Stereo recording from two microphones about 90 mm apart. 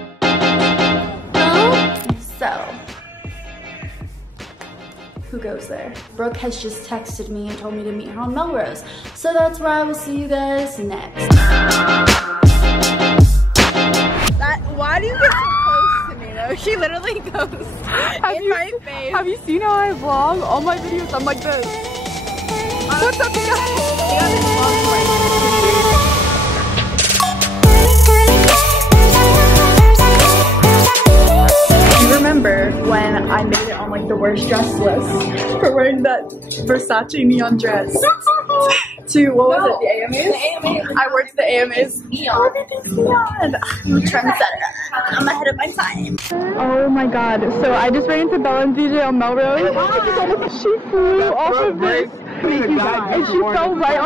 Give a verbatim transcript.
So, who goes there? Brooke has just texted me and told me to meet her on Melrose. So that's where I will see you guys next. That, why do you get so close to me though? She literally goes have in you, my face. Have you seen how I vlog? All my videos, I'm like this. What's up, you guys? Remember when I made it on like the worst dress list for wearing that Versace neon dress to what was no, it, the A M As? The A M As. I wore to the A M As. Neon. Neon. I'm a trendsetter. I'm ahead of my time. Oh my god. So I just ran into Bella and D J on Melrose. She flew off of this and she fell right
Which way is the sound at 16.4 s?
Centre (ahead or behind).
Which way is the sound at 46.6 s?
10° left (ahead or behind).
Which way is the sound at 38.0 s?
20° left (ahead or behind).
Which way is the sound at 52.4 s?
30° left (ahead or behind).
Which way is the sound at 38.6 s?
5° right (ahead or behind).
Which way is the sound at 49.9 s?
30° left (ahead or behind).